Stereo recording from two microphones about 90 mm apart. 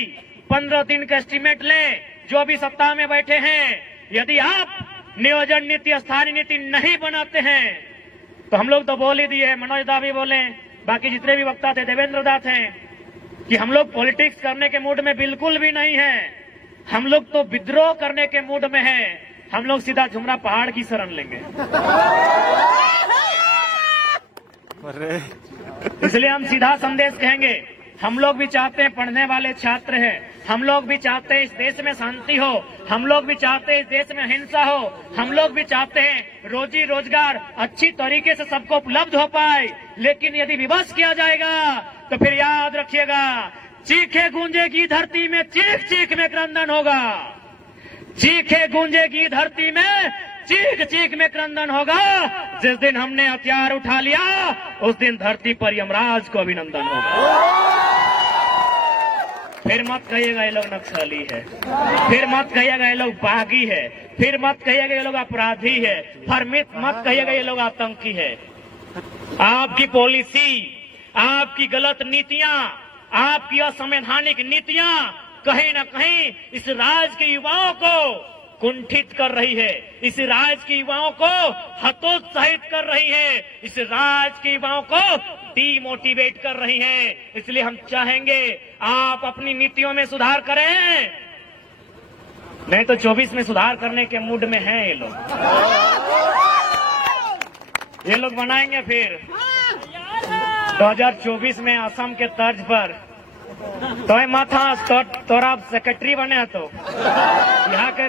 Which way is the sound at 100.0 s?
Centre (ahead or behind).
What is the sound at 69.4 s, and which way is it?
A man's voice, 20° left (ahead or behind).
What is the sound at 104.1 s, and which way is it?
A man's voice, 20° left (ahead or behind).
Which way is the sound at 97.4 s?
20° left (ahead or behind).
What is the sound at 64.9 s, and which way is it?
A man's voice, 15° left (ahead or behind).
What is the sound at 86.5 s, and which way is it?
A man's voice, 15° left (ahead or behind).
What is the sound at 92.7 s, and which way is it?
A man's voice, 20° left (ahead or behind).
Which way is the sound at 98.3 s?
15° left (ahead or behind).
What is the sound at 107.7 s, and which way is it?
A man's voice, 20° left (ahead or behind).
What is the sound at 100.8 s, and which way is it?
A man's voice, 15° left (ahead or behind).